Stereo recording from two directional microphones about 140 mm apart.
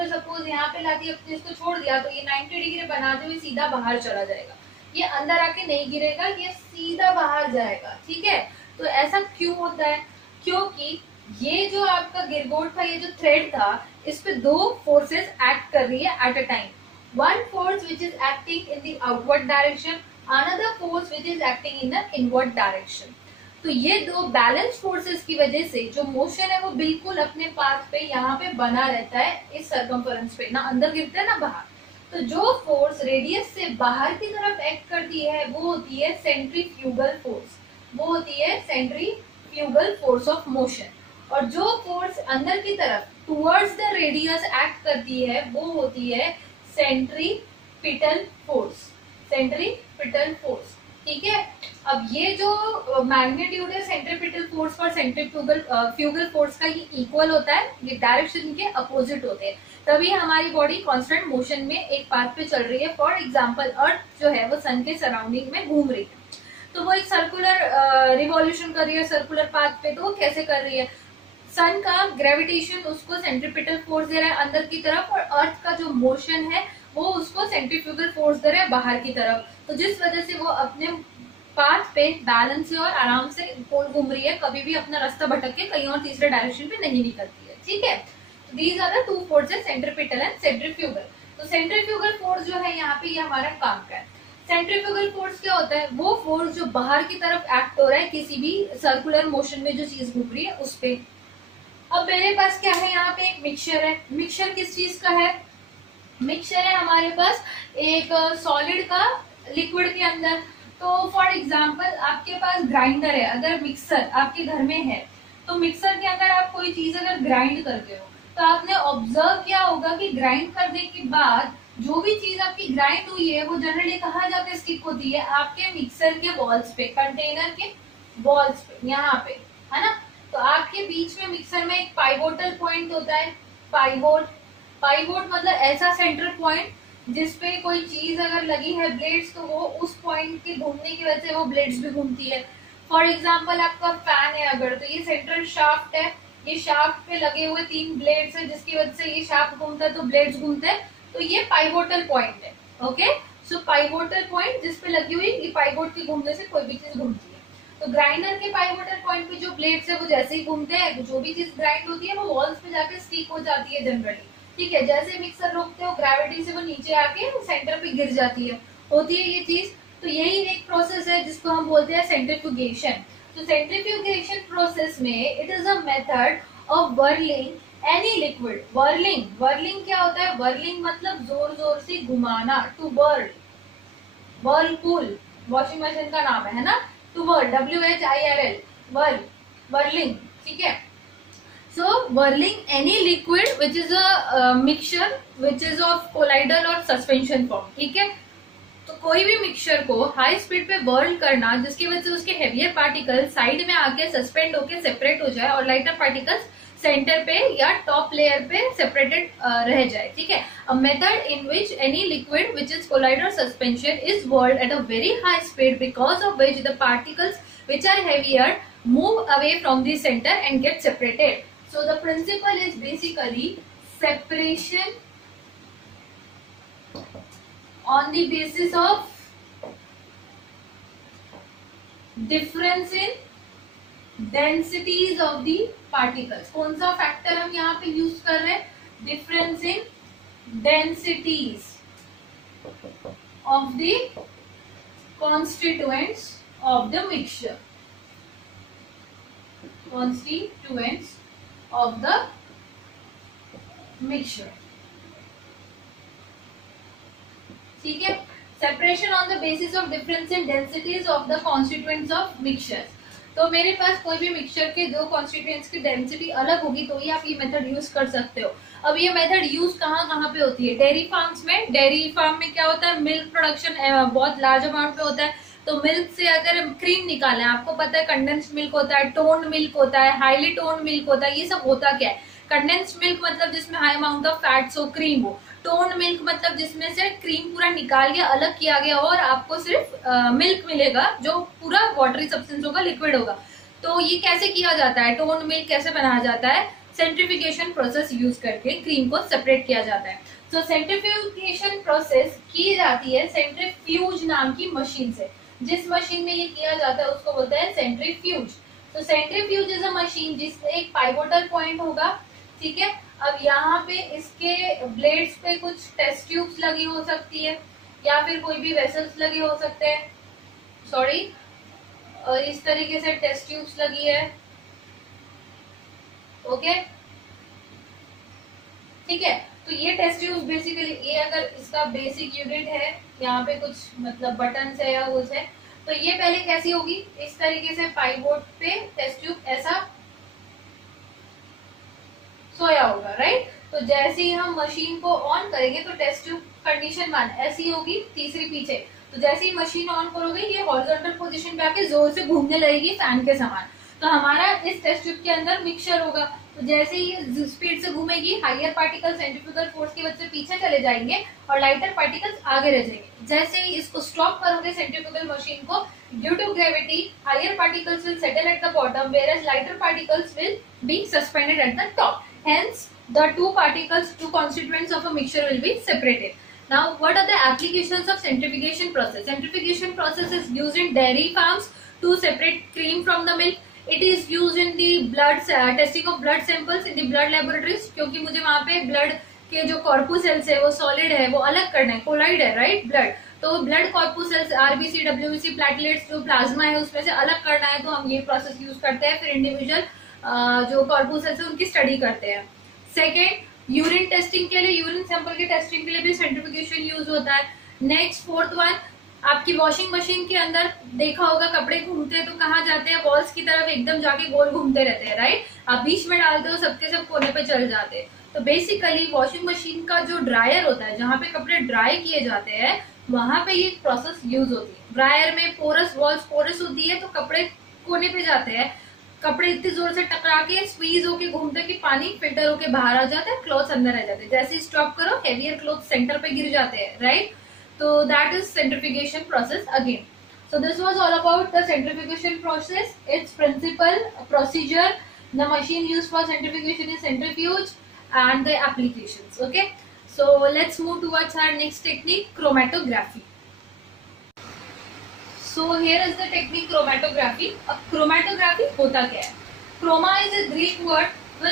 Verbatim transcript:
Suppose यहाँ पे लाके अपने इसको छोड़ दिया तो ये नब्बे डिग्री बनाते हुए सीधा बाहर चला जाएगा, ये अंदर आके नहीं गिरेगा, ये सीधा बाहर जाएगा। ठीक है, तो ऐसा क्यों होता है? क्योंकि ये जो आपका गिरगोट था, ये जो थ्रेड था, इस पे दो फोर्सेस एक्ट कर रही है at a time. One force which is acting in the outward direction, another force which is acting in the inward direction. तो ये दो बैलेंस फोर्सेस की वजह से जो मोशन है वो बिल्कुल अपने पाथ पे यहाँ पे बना रहता है, इस सर्कमफरेंस पे, ना अंदर गिरता है ना बाहर। तो जो फोर्स रेडियस से बाहर की तरफ एक्ट करती है वो होती है सेंट्रीफ्यूगल फोर्स, वो होती है सेंट्रीफ्यूगल फोर्स ऑफ मोशन। और जो फोर्स अंदर की तरफ टुवर्ड्स द रेडियस एक्ट करती है वो होती है सेंट्रीपिटल फोर्स, सेंट्रीपिटल फोर्स। ठीक है, अब ये जो मैग्नीट्यूड है सेंट्रीपिटल फोर्स और सेंट्रीफ्यूगल फ्यूगल फोर्स का, ये इक्वल होता है, ये डायरेक्शन के अपोजिट होते हैं, तभी हमारी बॉडी कांस्टेंट मोशन में एक पाथ पे चल रही है। फॉर एग्जांपल अर्थ जो है वो सन के सराउंडिंग में घूम रही है, तो वो एक सर्कुलर रिवॉल्यूशन कर रही है सर्कुलर पाथ पे। तो वो कैसे कर रही है? सन का ग्रेविटेशन उसको सेंट्रीपिटल फोर्स दे रहा है अंदर की तरफ, और अर्थ का जो मोशन है वो उसको सेंट्रीफ्यूगल फोर्स दे रहा है बाहर की तरफ। तो जिस वजह से वो अपने पाथ पे बैलेंस से और आराम से गोल घूम रही है, कभी भी अपना रास्ता भटक के कहीं और तीसरे डायरेक्शन पे नहीं निकलती है। ठीक है, तो these are the two forces, centripetal and centrifugal. तो सेंट्रीफ्यूगल फोर्स जो है यहाँ पे ये हमारा काम का है। सेंट्रीफ्यूगल फोर्स क्या होता है? वो फोर्स जो बाहर की तरफ एक्ट हो रहा है किसी भी सर्कुलर मोशन में जो चीज घूम रही है उस पे। अब मेरे पास क्या है? यहाँ पे एक मिक्सचर है। मिक्सचर किस चीज का है? मिक्सचर है हमारे पास एक सॉलिड का लिक्विड के अंदर। तो फॉर एग्जांपल आपके पास ग्राइंडर है, अगर मिक्सर आपके घर में है तो मिक्सर के अंदर आप कोई चीज अगर ग्राइंड करते हो तो आपने ऑब्जर्व किया होगा कि ग्राइंड करने के बाद जो भी चीज आपकी ग्राइंड हुई है वो जनरली कहाँ जाके स्टिक होती है? आपके मिक्सर के वॉल्स पे, कंटेनर के वॉल्स पे, यहाँ पे, है ना। तो आपके बीच में मिक्सर में एक पाइवोटल पॉइंट होता है, पाइवोट। पाइवोट मतलब ऐसा सेंटर पॉइंट जिसपे कोई चीज अगर लगी है ब्लेड्स, तो वो उस पॉइंट के घूमने की वजह से वो ब्लेड्स भी घूमती है। फॉर एग्जांपल आपका फैन है अगर, तो ये सेंट्रल शाफ्ट है, ये शाफ्ट पे लगे हुए तीन ब्लेड्स है जिसकी वजह से ये शाफ्ट घूमता है तो ब्लेड्स घूमते हैं, तो ये पाइवोटल पॉइंट है। ओके, सो पाइवोटल पॉइंट जिसपे लगी हुई, ये पाइवोट के घूमने से कोई भी चीज घूमती है। तो ग्राइंडर के पाइवोटल पॉइंट पे जो ब्लेड्स है वो जैसे ही घूमते हैं, जो भी चीज ग्राइंड होती है वो वॉल्स पे जाके स्टिक हो जाती है जनरली। ठीक है, जैसे मिक्सर रोकते हो ग्रेविटी से वो नीचे आके सेंटर पे गिर जाती है, होती है ये चीज। तो यही एक प्रोसेस है जिसको हम बोलते हैं सेंट्रीफ्यूगेशन। तो सेंट्रीफ्यूगेशन प्रोसेस में it is a method of whirling any liquid. Whirling, whirling क्या होता है? वर्लिंग मतलब जोर जोर से घुमाना, to whorl. Whirlpool washing machine का नाम है, है ना, to whorl, W H I R L, whorl, whirling. ठीक है, so whirling any liquid which is a uh, mixture which is of colloidal or suspension form। ठीक है, तो कोई भी मिक्सचर को हाई स्पीड पे whirl करना जिसकी वजह से उसके हेवियर पार्टिकल साइड में आके सस्पेंड होके सेपरेट हो जाए और लाइटर पार्टिकल्स सेंटर पे या टॉप लेयर पे सेपरेटेड uh, रह जाए। ठीक है, a method in which any liquid which is colloidal suspension is whirled at a very high speed because of which the particles which are heavier move away from the center and get separated। So the principle is basically separation on the basis of difference in densities of the particles। कौन सा factor हम यहाँ पे use कर रहे हैं? Difference in densities of the constituents of the mixture। constituents of the mixture. ठीक है, separation on the basis of difference in densities of the constituents of mixtures. तो मेरे पास कोई भी मिक्सचर के दो कॉन्स्टिट्यूएंट्स की डेंसिटी अलग होगी तो ही आप ये मेथड यूज कर सकते हो. अब ये मेथड यूज कहाँ कहाँ पे होती है? डेयरी फार्म्स में. डेयरी फार्म में क्या होता है, मिल्क प्रोडक्शन बहुत लार्ज अमाउंट पे होता है, तो मिल्क से अगर क्रीम निकालें, आपको पता है कंडेंस्ड मिल्क होता है, टोन्ड मिल्क होता है, हाईली टोन्ड मिल्क होता है. ये सब होता क्या है? कंडेंस्ड मिल्क मतलब जिसमें हाई अमाउंट ऑफ फैट्स हो, क्रीम हो. टोन्ड मिल्क मतलब जिसमें से क्रीम पूरा निकाल के अलग किया गया हो और आपको सिर्फ मिल्क मिलेगा जो पूरा वाटरी सब्सटेंस होगा, लिक्विड होगा. तो ये कैसे किया जाता है? टोन्ड मिल्क कैसे बनाया जाता है? सेंट्रीफ्यूगेशन प्रोसेस यूज करके क्रीम को सेपरेट किया जाता है. तो सेंट्रीफ्यूगेशन प्रोसेस की जाती है सेंट्रीफ्यूज नाम की मशीन से. जिस मशीन में ये किया जाता है उसको बोलते हैं सेंट्रीफ्यूज. तो सेंट्रीफ्यूज इज अ मशीन जिसमें एक पाइवोटल पॉइंट होगा. ठीक है, अब यहाँ पे इसके ब्लेड्स पे कुछ टेस्ट ट्यूब्स लगी हो सकती है या फिर कोई भी वेसल्स लगे हो सकते हैं. सॉरी, इस तरीके से टेस्ट ट्यूब्स लगी है. ओके, ठीक है. तो ये टेस्ट ट्यूब्स बेसिकली, ये अगर इसका बेसिक यूनिट है, यहाँ पे कुछ मतलब बटन है या कुछ है, तो ये पहले कैसी होगी? इस तरीके से पाइवोट पे टेस्ट ट्यूब ऐसा सोया होगा, राइट. तो जैसे ही हम मशीन को ऑन करेंगे तो टेस्ट ट्यूब कंडीशन वन ऐसी होगी, तीसरी पीछे. तो जैसे ही मशीन ऑन करोगे ये हॉरिजॉन्टल पोजीशन पे आके जोर से घूमने लगेगी फैन के समान. तो हमारा इस टेस्ट ट्यूब के अंदर मिक्सचर होगा. तो जैसे ही ये स्पीड से घूमेगी, हायर पार्टिकल सेंट्रीफ्यूगल फोर्स की वजह से पीछे चले जाएंगे और लाइटर पार्टिकल्स आगे रह जाएंगे. जैसे ही इसको स्टॉप करोगे सेंट्रीफ्यूगल मशीन को, due to gravity higher particles will settle at the bottom whereas lighter particles will be suspended at the top. Hence, the two particles, two constituents of a mixture will be separated. Now, what are the applications of centrifugation process? Centrifugation process is used in dairy farms to separate cream from the milk. It is used in the blood uh, testing of blood samples in the blood laboratories. क्योंकि मुझे वहाँ पे blood के जो corpuscles है वो solid है, वो अलग करना है, colloid है, right? Blood. तो blood corpuscles, R B C, W B C, platelets, जो plasma है उसमें से अलग करना है, तो हम ये process use करते हैं. फिर individual Uh, जो कॉर्पुसेल्स है उनकी स्टडी करते हैं. सेकेंड, यूरिन टेस्टिंग के लिए, यूरिन सैंपल की टेस्टिंग के लिए भी सेंट्रीफ्यूगेशन यूज होता है. नेक्स्ट फोर्थ वन, आपकी वॉशिंग मशीन के अंदर देखा होगा कपड़े घूमते हैं तो कहाँ जाते हैं? वॉल्स की तरफ एकदम जाके गोल घूमते रहते हैं, राइट. आप बीच में डालते हो, सबके सब कोने पे चल जाते हैं. तो बेसिकली वॉशिंग मशीन का जो ड्रायर होता है, जहाँ पे कपड़े ड्राई किए जाते हैं, वहां पे ये प्रोसेस यूज होती है. ड्रायर में पोरस वॉल्स पोरस होती है तो कपड़े कोने पे जाते हैं. कपड़े इतनी जोर से टकरा के स्क्वीज होके घूमते कि पानी फिल्टर होके बाहर आ जाता है, क्लॉथ्स अंदर रह जाते हैं. जैसे स्टॉप करो, हेवियर क्लॉथ सेंटर पे गिर जाते हैं, राइट. तो that is centrifugation process again. So this was all about the centrifugation process, it's principal, procedure, the machine used for centrifugation is centrifuge and the applications. Okay, so let's move towards our next technique, chromatography. So here is the technique chromatography. अब chromatography होता क्या है? Chroma is a Greek word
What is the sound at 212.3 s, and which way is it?
A woman's voice, centre (ahead or behind).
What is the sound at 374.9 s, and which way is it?
A woman's voice, 20° left (ahead or behind).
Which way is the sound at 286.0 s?
Centre (ahead or behind).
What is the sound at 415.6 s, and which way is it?
A woman's voice, 15° left (ahead or behind).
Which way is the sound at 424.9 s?
15° left (ahead or behind).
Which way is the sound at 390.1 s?
15° left (ahead or behind).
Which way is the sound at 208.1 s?
10° left (ahead or behind).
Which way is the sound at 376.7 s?
15° left (ahead or behind).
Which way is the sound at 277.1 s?
Centre (ahead or behind).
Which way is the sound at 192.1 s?
20° right (ahead or behind).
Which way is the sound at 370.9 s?
20° right (ahead or behind).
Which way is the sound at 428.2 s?
10° left (ahead or behind).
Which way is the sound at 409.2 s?
15° left (ahead or behind).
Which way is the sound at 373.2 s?
10° left (ahead or behind).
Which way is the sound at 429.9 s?
15° left (ahead or behind).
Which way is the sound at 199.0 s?
10° left (ahead or behind).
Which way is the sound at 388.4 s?
15° left (ahead or behind).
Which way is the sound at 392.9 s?
15° left (ahead or behind).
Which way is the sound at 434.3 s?
15° left (ahead or behind).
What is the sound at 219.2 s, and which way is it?
A woman's voice, 5° left (ahead or behind).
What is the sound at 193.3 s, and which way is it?
A woman's voice, 5° left (ahead or behind).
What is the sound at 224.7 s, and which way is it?
A woman's voice, 15° left (ahead or behind).